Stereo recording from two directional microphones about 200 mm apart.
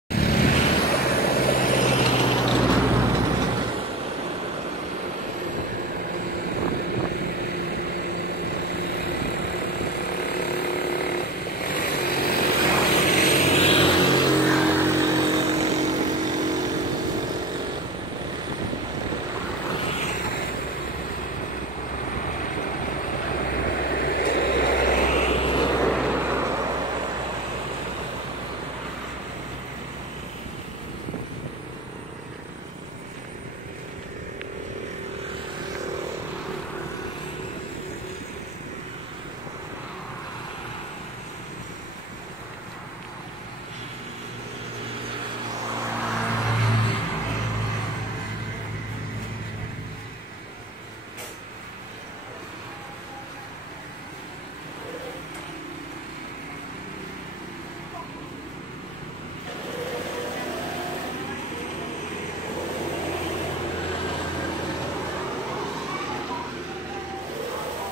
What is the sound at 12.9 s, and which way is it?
Vehicle, 40° left (ahead or behind).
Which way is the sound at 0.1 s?
50° left (ahead or behind).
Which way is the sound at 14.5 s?
10° right (ahead or behind).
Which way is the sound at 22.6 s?
45° left (ahead or behind).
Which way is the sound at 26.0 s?
10° right (ahead or behind).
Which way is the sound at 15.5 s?
35° right (ahead or behind).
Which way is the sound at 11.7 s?
45° left (ahead or behind).